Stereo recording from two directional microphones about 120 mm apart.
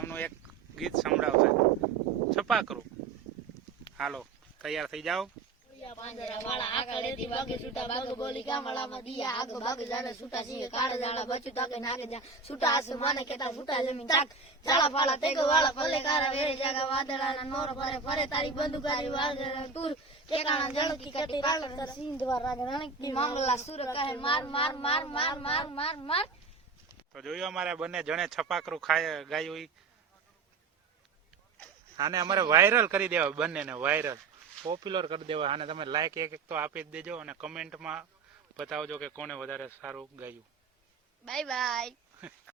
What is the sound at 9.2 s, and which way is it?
A woman's voice, 30° left (ahead or behind).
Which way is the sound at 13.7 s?
55° left (ahead or behind).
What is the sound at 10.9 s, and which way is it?
Speech, 60° left (ahead or behind).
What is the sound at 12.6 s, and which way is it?
Speech, 30° left (ahead or behind).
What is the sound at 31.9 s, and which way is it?
Speech, 30° right (ahead or behind).